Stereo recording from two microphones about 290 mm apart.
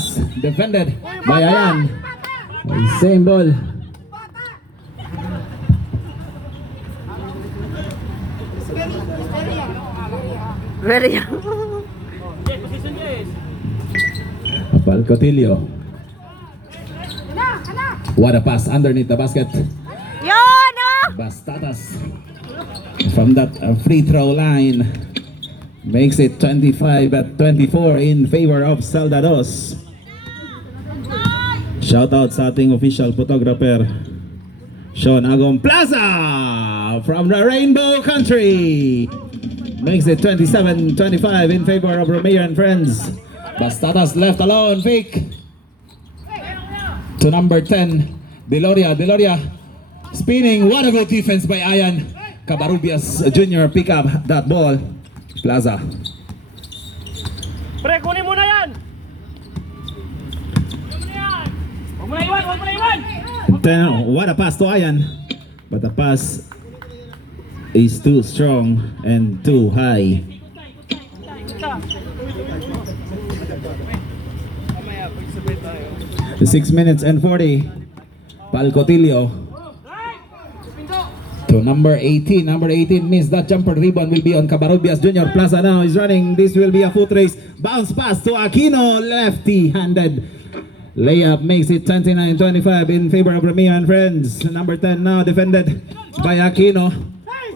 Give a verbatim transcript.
Defended by Ayan. Same ball. Very young. Apal Cotillo. What a pass underneath the basket. Yo, no! Bastatas from that uh, free throw line makes it twenty-five at twenty-four in favor of Saldados. Shout out sa ating official photographer Sean Agong Plaza from the Rainbow Country. Makes it twenty-seven twenty-five in favor of Romeo and friends. Bastatas left alone. Fake to number ten, Deloria. Deloria spinning. What a good defense by Ayan. Cabarubias Junior pick up that ball. Plaza. Pre, kunin mo na yan. Huwag mo na iwan, huwag mo na iwan. What a pass to Ayan. But the pass is too strong and too high. Six minutes and forty. Pal Cotillo to number eighteen. Number eighteen missed that jumper. Ribbon will be on Cabarubias Junior. Plaza now is running. This will be a foot race. Bounce pass to Aquino. Lefty-handed layup makes it twenty-nine twenty-five in favor of Romeo and friends. Number ten now defended by Aquino.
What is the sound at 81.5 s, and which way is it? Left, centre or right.
Speech, left.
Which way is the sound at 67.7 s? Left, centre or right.
Left.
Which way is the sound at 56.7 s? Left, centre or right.
Left.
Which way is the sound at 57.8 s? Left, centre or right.
Centre.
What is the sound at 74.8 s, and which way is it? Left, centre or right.
Vehicle, right.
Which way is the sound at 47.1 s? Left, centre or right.
Left.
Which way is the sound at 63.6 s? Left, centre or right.
Left.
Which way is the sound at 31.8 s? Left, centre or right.
Left.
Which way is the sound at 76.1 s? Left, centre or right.
Left.